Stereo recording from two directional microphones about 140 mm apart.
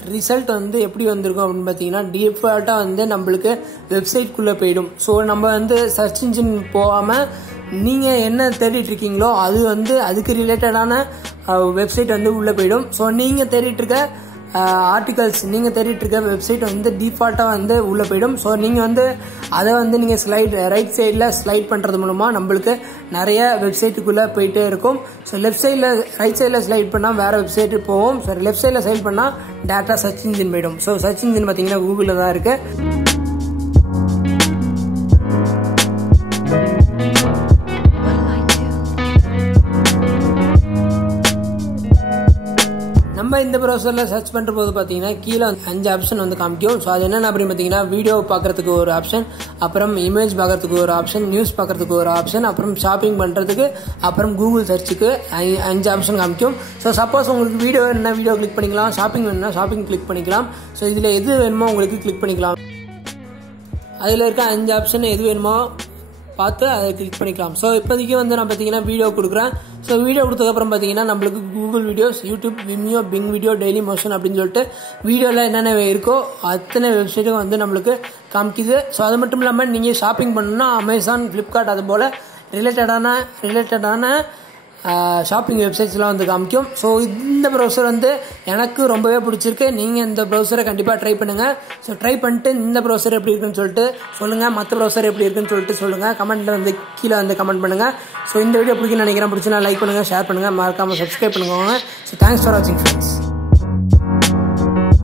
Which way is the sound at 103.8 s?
Centre (ahead or behind).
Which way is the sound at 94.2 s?
20° right (ahead or behind).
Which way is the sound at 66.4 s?
45° right (ahead or behind).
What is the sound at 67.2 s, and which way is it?
A woman's voice, 45° right (ahead or behind).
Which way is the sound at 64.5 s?
45° right (ahead or behind).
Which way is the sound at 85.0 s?
30° right (ahead or behind).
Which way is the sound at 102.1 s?
25° right (ahead or behind).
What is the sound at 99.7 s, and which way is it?
Speech, centre (ahead or behind).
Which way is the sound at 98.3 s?
10° right (ahead or behind).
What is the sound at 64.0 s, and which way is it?
Speech, 35° right (ahead or behind).